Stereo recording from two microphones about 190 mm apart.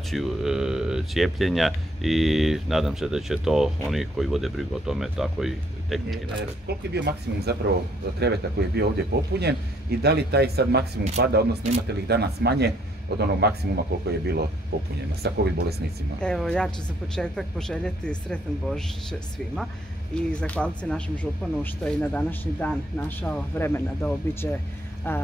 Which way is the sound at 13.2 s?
60° right (ahead or behind).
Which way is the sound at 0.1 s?
Centre (ahead or behind).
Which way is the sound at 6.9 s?
60° right (ahead or behind).